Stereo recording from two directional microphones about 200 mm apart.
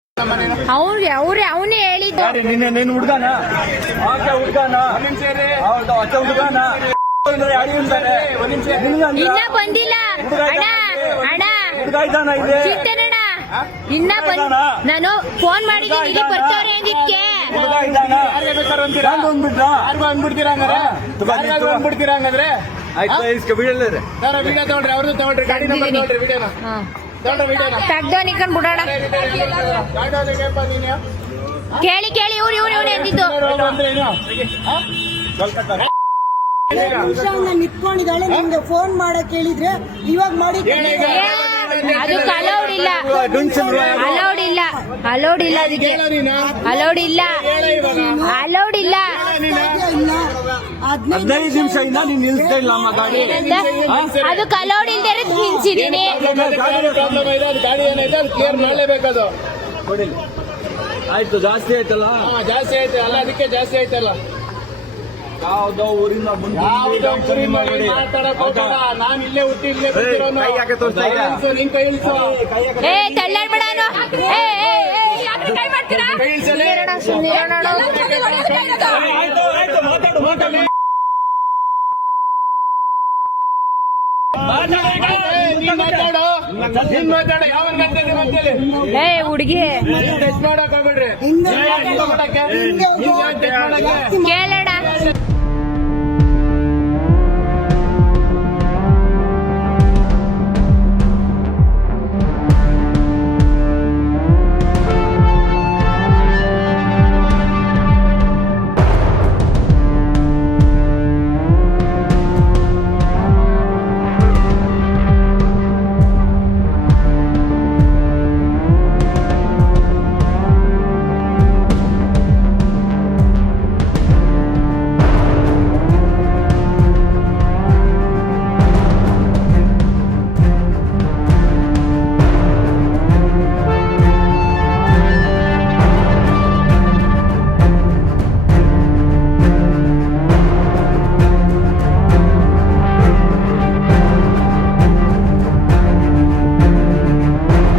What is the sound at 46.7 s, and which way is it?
A woman's voice, centre (ahead or behind).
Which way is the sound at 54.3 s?
Centre (ahead or behind).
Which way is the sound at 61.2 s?
25° right (ahead or behind).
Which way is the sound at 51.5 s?
20° right (ahead or behind).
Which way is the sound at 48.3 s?
10° right (ahead or behind).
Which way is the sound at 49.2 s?
40° right (ahead or behind).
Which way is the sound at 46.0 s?
30° right (ahead or behind).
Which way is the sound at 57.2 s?
25° right (ahead or behind).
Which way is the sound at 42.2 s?
Centre (ahead or behind).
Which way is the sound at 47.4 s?
35° right (ahead or behind).